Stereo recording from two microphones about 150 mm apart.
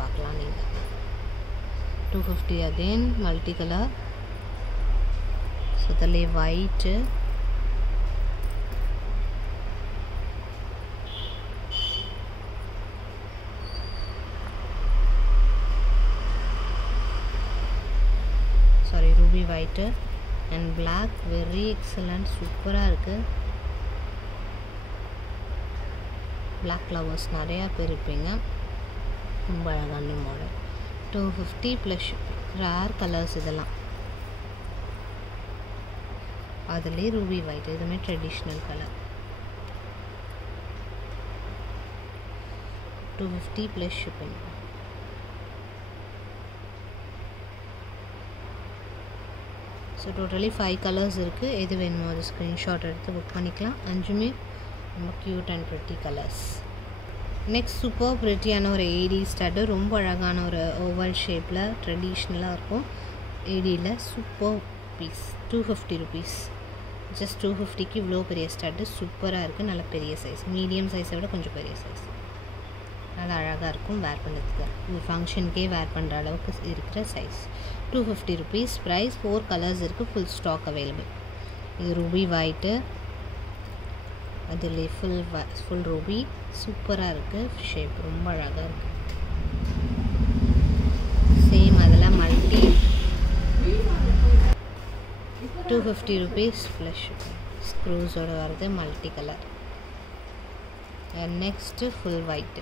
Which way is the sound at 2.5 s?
30° left (ahead or behind).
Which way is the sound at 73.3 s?
50° left (ahead or behind).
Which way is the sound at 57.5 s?
40° left (ahead or behind).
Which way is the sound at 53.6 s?
45° left (ahead or behind).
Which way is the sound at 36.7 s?
50° left (ahead or behind).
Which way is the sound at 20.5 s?
45° left (ahead or behind).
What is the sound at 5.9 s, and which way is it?
Speech, 55° left (ahead or behind).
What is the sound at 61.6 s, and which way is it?
Speech, 55° left (ahead or behind).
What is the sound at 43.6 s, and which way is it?
Speech, 35° left (ahead or behind).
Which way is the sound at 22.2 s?
45° left (ahead or behind).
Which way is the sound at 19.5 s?
45° left (ahead or behind).